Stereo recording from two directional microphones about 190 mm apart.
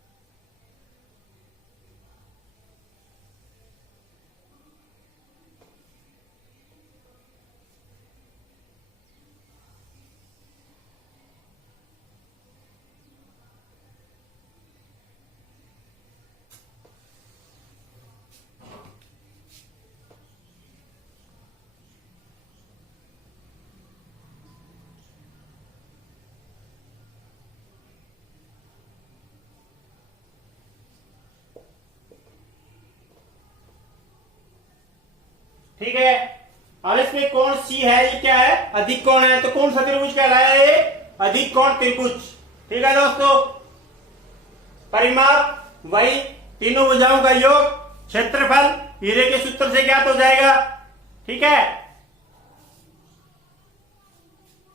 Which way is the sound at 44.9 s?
20° right (ahead or behind).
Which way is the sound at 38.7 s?
30° right (ahead or behind).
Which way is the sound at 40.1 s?
20° right (ahead or behind).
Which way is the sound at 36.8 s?
25° right (ahead or behind).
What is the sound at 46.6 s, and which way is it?
A man's voice, 20° right (ahead or behind).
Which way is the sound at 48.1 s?
5° right (ahead or behind).